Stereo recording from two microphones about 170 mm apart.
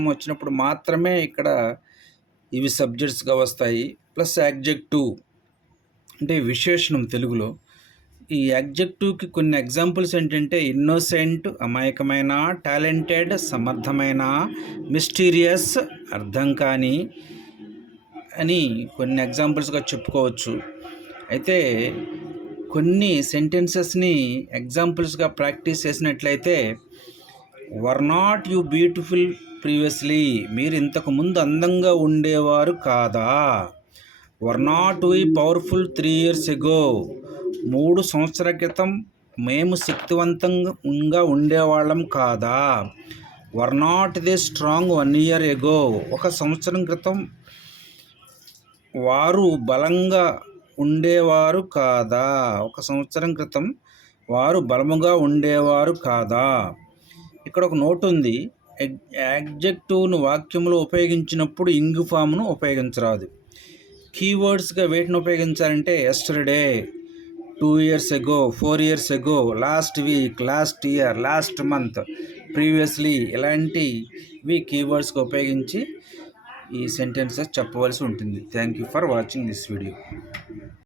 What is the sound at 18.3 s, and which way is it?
Speech, 35° right (ahead or behind).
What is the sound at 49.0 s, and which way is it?
Speech, 35° right (ahead or behind).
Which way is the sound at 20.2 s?
45° right (ahead or behind).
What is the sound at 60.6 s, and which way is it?
Speech, 35° right (ahead or behind).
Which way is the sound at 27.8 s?
35° right (ahead or behind).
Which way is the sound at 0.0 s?
35° right (ahead or behind).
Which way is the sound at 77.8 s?
20° right (ahead or behind).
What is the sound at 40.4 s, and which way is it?
Speech, 35° right (ahead or behind).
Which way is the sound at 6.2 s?
35° right (ahead or behind).